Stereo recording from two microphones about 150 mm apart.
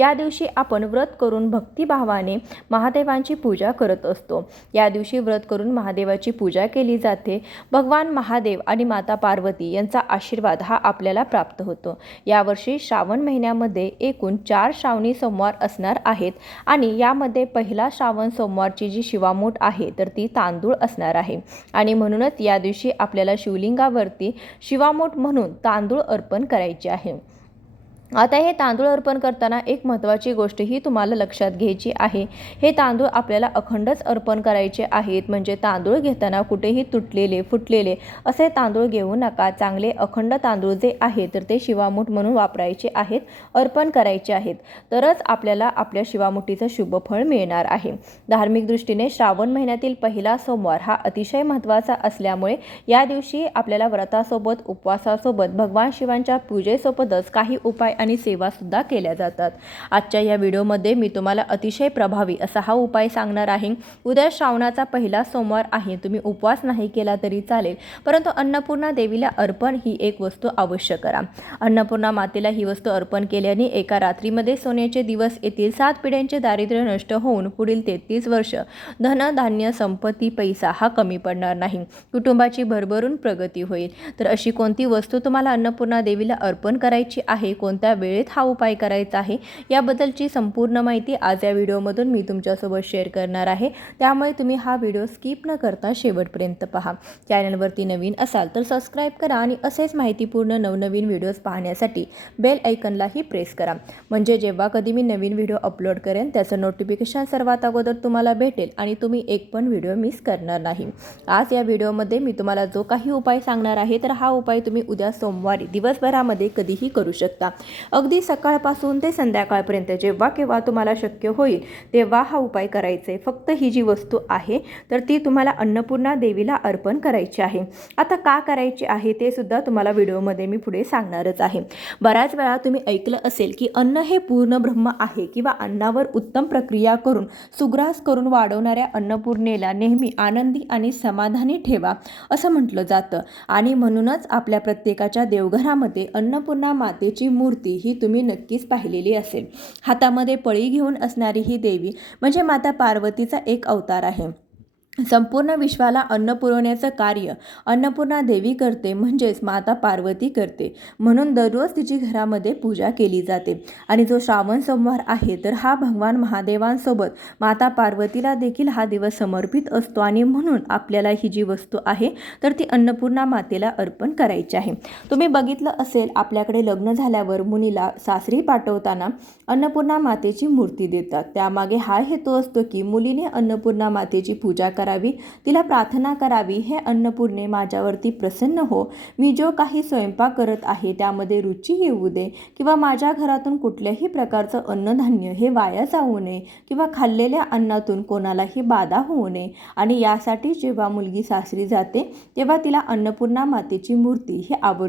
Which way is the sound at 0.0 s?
10° right (ahead or behind).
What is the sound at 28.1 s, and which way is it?
A woman's voice, 10° left (ahead or behind).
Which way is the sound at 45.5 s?
15° left (ahead or behind).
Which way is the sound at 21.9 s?
15° left (ahead or behind).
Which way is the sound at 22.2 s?
Centre (ahead or behind).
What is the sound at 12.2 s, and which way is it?
A woman's voice, centre (ahead or behind).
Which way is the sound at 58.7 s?
5° right (ahead or behind).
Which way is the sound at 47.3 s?
5° left (ahead or behind).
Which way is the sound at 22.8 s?
Centre (ahead or behind).